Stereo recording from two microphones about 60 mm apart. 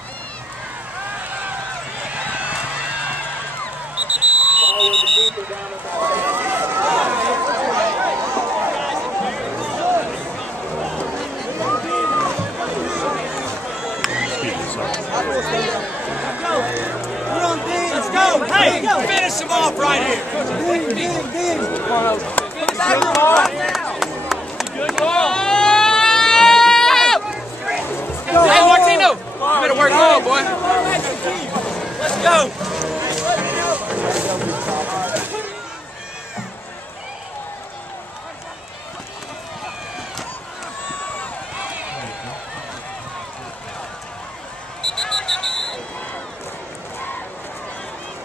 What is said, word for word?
Hey, finish him off right here. Dig, dig, dig. Come on, get back to right now. Good ball. Hey, Martino, you better work hard, boy. Let's go.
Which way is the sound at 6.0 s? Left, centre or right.
Right.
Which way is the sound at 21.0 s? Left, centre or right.
Centre.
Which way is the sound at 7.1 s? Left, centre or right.
Right.